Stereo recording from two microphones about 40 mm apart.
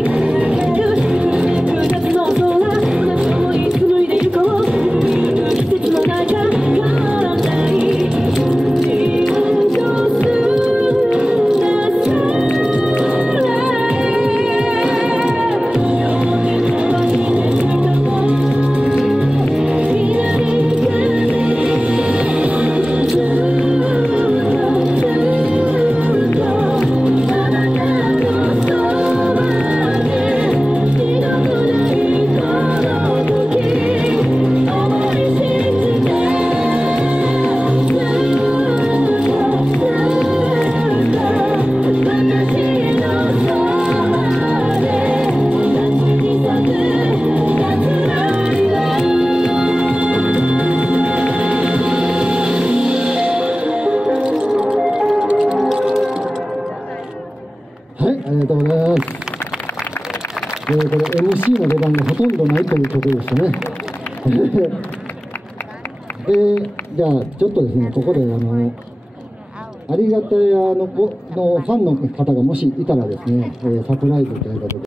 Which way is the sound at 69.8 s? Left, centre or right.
Centre.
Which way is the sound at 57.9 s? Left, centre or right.
Right.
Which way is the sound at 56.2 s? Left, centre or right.
Centre.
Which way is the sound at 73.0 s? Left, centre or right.
Centre.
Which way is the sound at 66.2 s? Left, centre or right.
Right.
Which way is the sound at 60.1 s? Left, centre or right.
Centre.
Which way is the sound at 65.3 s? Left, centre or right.
Left.